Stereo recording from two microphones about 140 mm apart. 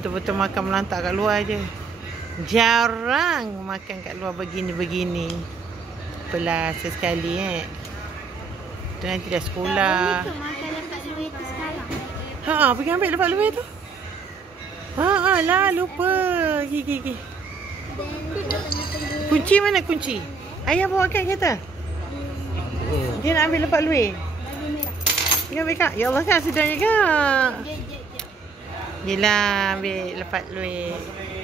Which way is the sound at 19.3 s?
5° left (ahead or behind).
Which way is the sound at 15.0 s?
10° right (ahead or behind).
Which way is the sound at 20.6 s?
10° left (ahead or behind).